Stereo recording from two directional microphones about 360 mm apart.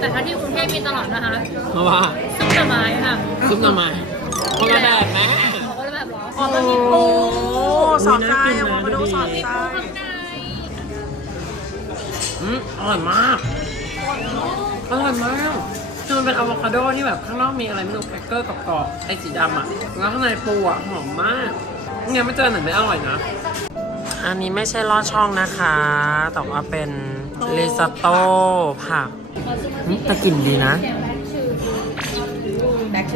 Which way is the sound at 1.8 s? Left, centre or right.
Centre.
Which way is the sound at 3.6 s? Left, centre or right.
Centre.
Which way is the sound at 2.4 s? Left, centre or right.
Centre.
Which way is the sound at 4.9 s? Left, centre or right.
Centre.